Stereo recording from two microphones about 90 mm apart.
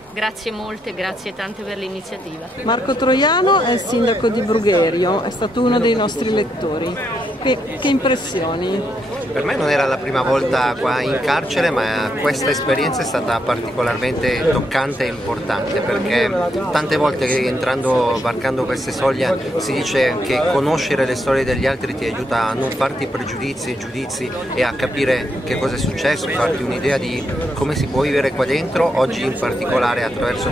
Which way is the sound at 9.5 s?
Centre (ahead or behind).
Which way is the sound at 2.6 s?
55° left (ahead or behind).